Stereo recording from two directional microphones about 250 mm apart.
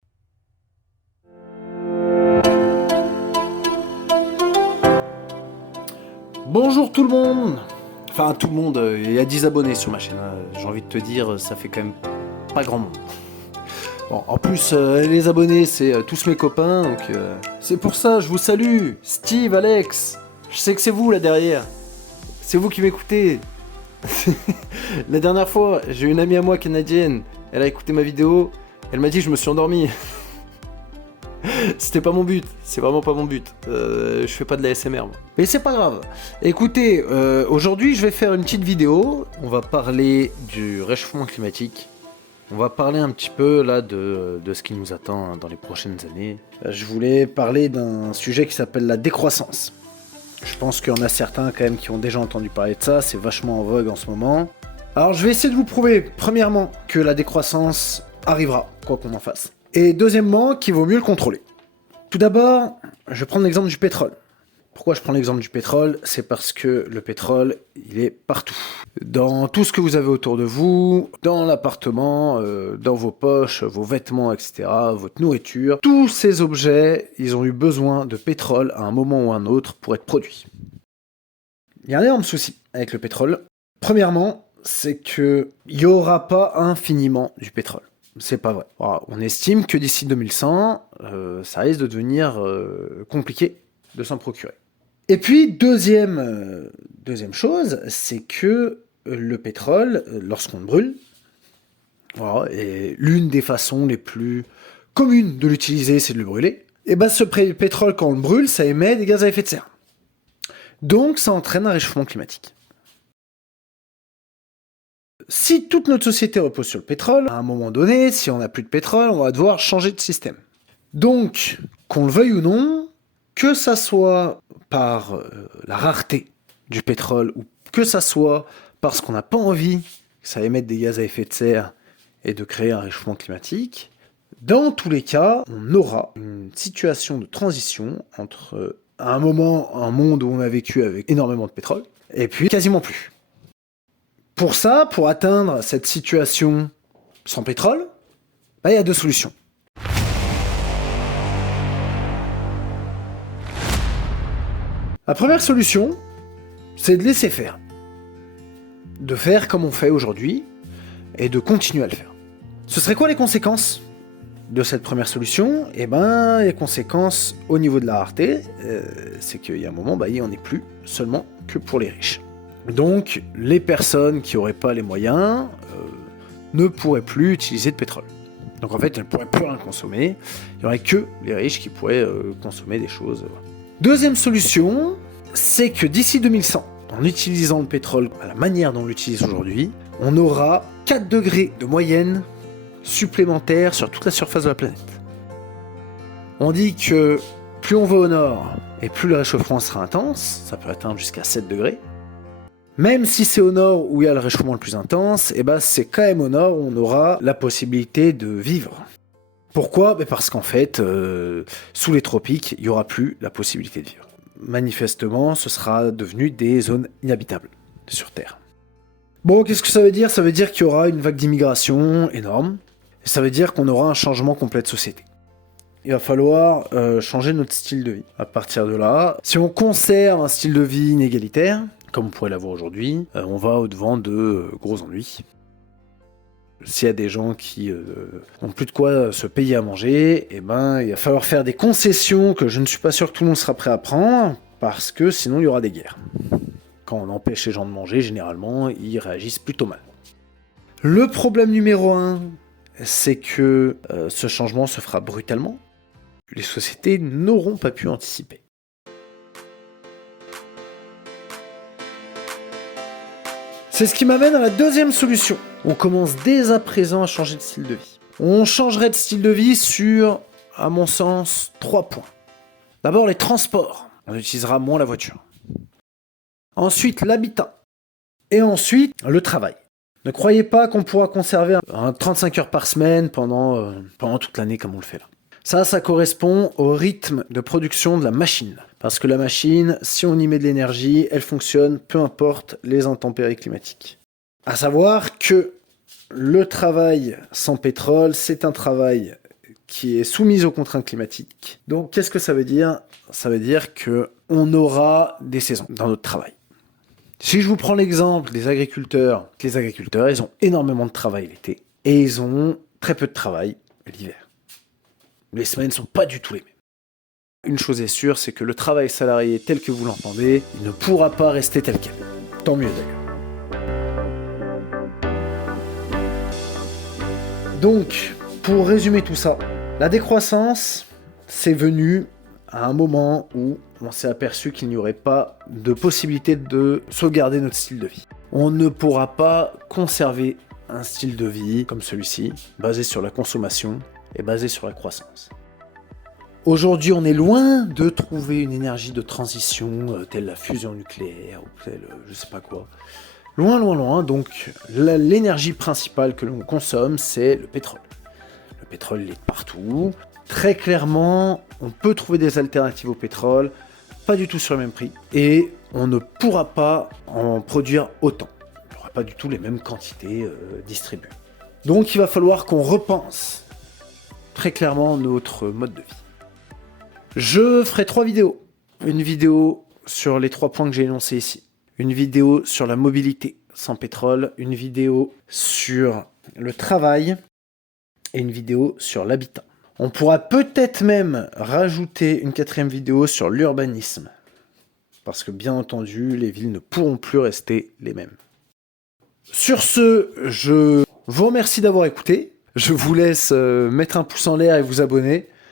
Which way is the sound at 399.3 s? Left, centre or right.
Left.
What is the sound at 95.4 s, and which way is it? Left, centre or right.
A man's voice, left.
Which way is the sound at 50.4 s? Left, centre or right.
Left.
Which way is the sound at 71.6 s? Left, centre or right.
Left.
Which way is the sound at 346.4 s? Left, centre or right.
Left.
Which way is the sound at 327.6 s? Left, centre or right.
Left.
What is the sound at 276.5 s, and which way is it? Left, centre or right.
Speech, left.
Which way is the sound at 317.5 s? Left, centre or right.
Left.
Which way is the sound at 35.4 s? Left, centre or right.
Left.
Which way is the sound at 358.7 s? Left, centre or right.
Left.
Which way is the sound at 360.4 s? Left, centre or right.
Left.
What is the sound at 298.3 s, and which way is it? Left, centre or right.
Speech, left.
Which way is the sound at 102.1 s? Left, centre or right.
Left.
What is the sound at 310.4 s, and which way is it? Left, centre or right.
Speech, left.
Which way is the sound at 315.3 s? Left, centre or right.
Left.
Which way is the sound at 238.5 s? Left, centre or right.
Left.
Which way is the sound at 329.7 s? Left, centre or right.
Left.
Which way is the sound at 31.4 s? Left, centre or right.
Left.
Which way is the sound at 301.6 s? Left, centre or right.
Left.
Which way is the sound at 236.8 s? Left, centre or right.
Left.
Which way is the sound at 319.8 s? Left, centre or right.
Left.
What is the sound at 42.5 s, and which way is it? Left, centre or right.
Speech, left.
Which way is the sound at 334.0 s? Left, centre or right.
Left.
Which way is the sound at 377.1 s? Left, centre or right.
Left.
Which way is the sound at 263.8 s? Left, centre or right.
Left.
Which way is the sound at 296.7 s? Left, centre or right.
Left.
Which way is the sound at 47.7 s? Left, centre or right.
Left.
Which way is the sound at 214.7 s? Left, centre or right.
Left.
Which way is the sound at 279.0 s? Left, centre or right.
Left.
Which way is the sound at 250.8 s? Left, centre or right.
Left.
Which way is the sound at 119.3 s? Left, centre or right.
Left.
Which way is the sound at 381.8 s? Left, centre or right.
Left.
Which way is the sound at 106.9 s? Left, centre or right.
Left.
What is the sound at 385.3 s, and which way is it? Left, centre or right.
Speech, left.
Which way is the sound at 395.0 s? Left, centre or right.
Left.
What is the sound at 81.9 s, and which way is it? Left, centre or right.
Speech, left.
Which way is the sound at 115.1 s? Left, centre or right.
Left.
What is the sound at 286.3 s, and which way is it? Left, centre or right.
Speech, left.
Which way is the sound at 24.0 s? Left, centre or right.
Left.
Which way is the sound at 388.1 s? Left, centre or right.
Left.